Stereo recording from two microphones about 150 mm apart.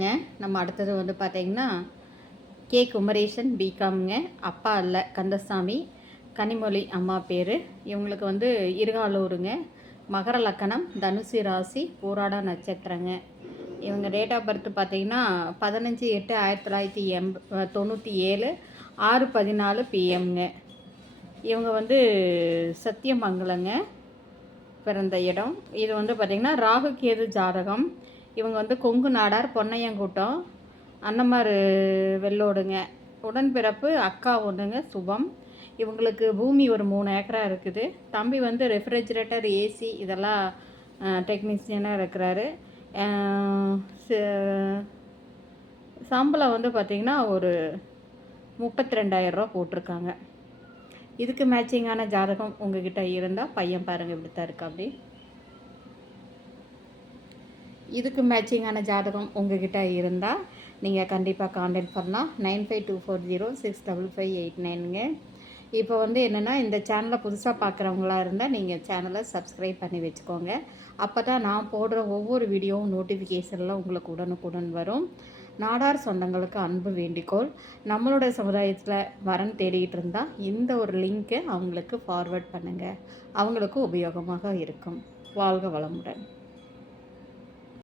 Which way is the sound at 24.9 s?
15° right (ahead or behind).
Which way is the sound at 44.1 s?
15° right (ahead or behind).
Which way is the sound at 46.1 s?
10° right (ahead or behind).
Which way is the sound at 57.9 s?
25° right (ahead or behind).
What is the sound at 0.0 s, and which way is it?
A woman's voice, 15° right (ahead or behind).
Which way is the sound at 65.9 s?
20° right (ahead or behind).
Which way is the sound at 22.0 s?
15° right (ahead or behind).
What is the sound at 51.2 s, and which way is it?
A woman's voice, 20° right (ahead or behind).